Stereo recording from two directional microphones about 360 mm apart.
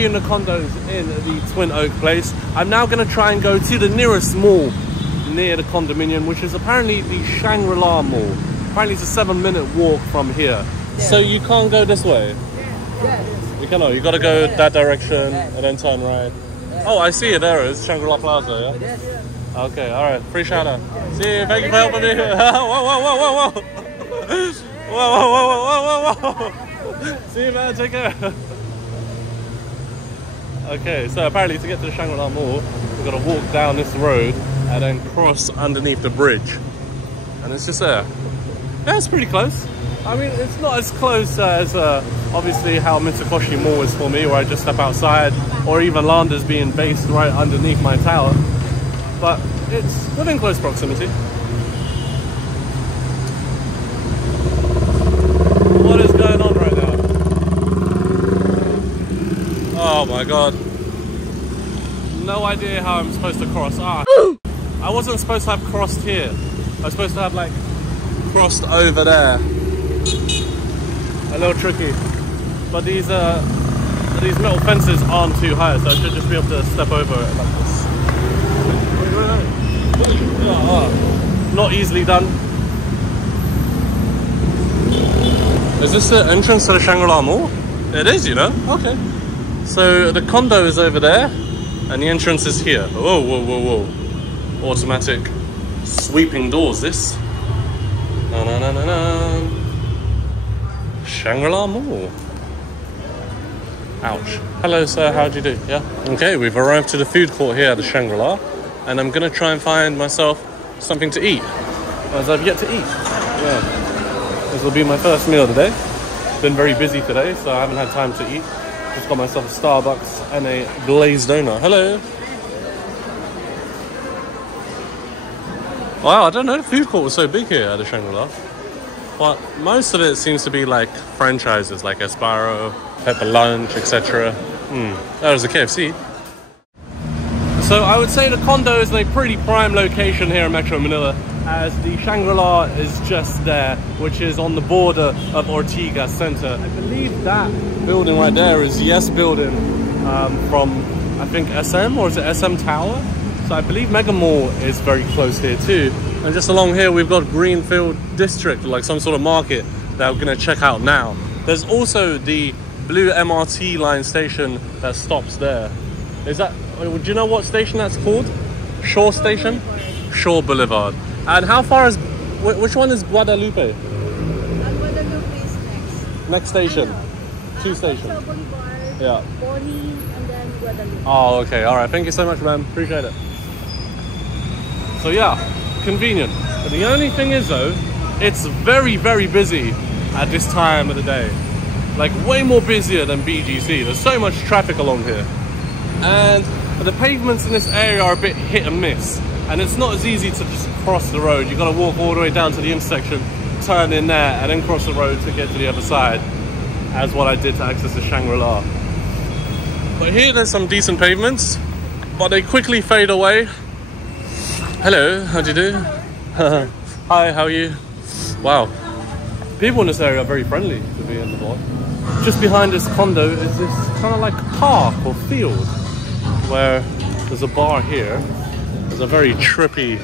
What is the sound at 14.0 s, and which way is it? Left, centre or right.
Speech, centre.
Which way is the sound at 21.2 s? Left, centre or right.
Centre.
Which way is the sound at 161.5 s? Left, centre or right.
Centre.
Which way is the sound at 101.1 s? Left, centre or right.
Centre.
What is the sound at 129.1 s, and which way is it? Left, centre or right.
A man's voice, left.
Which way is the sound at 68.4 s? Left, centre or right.
Centre.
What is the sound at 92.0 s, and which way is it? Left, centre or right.
A man's voice, centre.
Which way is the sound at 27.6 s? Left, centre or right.
Right.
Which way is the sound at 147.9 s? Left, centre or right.
Centre.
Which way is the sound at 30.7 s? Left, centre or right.
Centre.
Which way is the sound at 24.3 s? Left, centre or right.
Centre.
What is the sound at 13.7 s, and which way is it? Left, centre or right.
Speech, centre.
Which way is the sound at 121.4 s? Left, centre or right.
Centre.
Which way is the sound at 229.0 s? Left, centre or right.
Left.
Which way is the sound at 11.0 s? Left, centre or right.
Centre.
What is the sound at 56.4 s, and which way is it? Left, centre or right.
Vehicle, centre.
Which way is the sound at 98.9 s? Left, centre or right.
Centre.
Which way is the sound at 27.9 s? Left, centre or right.
Centre.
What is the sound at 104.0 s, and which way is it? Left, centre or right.
A man's voice, centre.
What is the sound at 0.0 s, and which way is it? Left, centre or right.
Speech, centre.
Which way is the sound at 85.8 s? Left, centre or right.
Centre.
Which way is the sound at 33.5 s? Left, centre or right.
Centre.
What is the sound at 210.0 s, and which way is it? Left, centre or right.
Speech, centre.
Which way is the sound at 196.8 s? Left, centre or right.
Centre.